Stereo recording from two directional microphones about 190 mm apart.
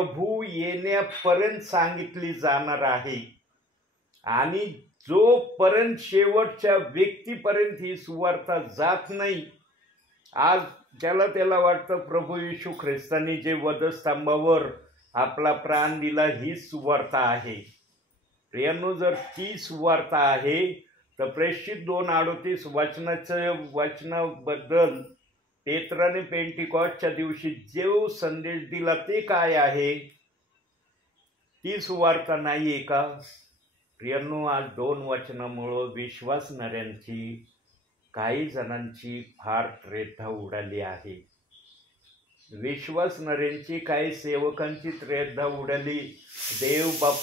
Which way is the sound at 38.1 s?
20° right (ahead or behind).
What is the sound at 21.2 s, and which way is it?
Speech, 15° right (ahead or behind).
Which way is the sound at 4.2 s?
20° right (ahead or behind).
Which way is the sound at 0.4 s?
20° right (ahead or behind).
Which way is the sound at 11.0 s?
20° right (ahead or behind).